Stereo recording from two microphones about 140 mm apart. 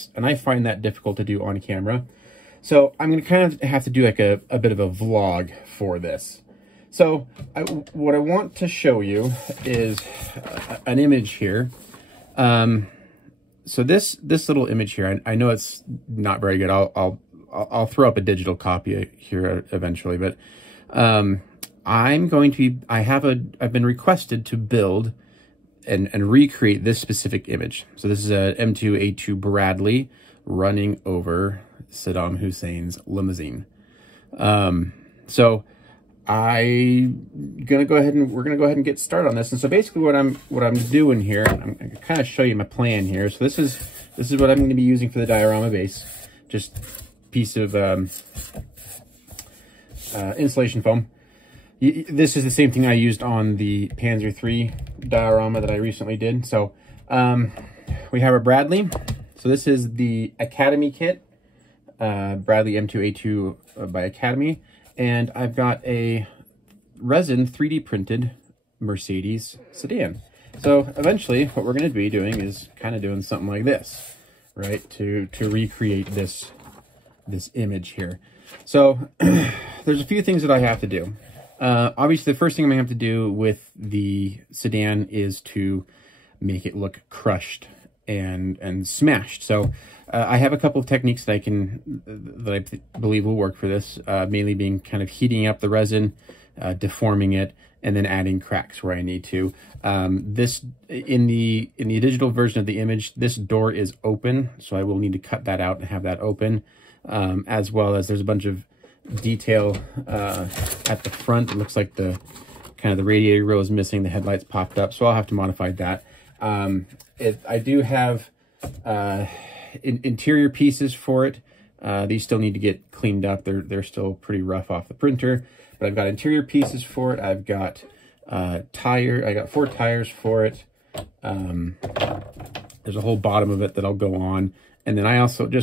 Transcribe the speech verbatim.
And I find that difficult to do on camera. So I'm going to kind of have to do like a, a bit of a vlog for this. So I, what I want to show you is a, an image here. Um, so this this little image here, I, I know it's not very good. I'll, I'll, I'll throw up a digital copy here eventually. But um, I'm going to be, I have a, I've been requested to build and, and recreate this specific image. So this is a M two A two Bradley running over Saddam Hussein's limousine. Um, so I'm gonna go ahead and we're gonna go ahead and get started on this. And so basically, what I'm what I'm doing here, I'm gonna kind of show you my plan here. So this is this is what I'm going to be using for the diorama base. Just piece of um, uh, insulation foam. This is the same thing I used on the Panzer three diorama that I recently did. So um, we have a Bradley. So this is the Academy kit, uh, Bradley M two A two by Academy. And I've got a resin three D printed Mercedes sedan. So eventually what we're going to be doing is kind of doing something like this, right? To, to recreate this, this image here. So there's a few things that I have to do. Uh, obviously the first thing I'm going to have to do with the sedan is to make it look crushed and, and smashed. So Uh, I have a couple of techniques that I can, that I believe will work for this, uh, mainly being kind of heating up the resin, uh, deforming it, and then adding cracks where I need to. Um, this, in the, in the digital version of the image, this door is open, so I will need to cut that out and have that open, um, as well as there's a bunch of detail, uh, at the front. It looks like the, kind of the radiator grill is missing, the headlights popped up, so I'll have to modify that. Um, it, I do have, uh, In, interior pieces for it. Uh, these still need to get cleaned up. They're they're still pretty rough off the printer, but I've got interior pieces for it. I've got uh, tire. I got four tires for it. Um, there's a whole bottom of it that'll go on, and then I also just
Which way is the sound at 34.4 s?
70° right (ahead or behind).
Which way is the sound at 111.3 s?
50° right (ahead or behind).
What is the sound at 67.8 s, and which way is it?
Speech, 60° right (ahead or behind).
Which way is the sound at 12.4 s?
70° right (ahead or behind).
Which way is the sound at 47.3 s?
65° right (ahead or behind).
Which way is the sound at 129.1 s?
85° right.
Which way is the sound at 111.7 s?
70° right (ahead or behind).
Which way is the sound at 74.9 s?
75° right (ahead or behind).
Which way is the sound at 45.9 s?
35° left (ahead or behind).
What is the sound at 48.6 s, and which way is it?
Rub, 35° left (ahead or behind).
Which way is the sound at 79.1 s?
65° right (ahead or behind).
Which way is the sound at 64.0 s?
70° right (ahead or behind).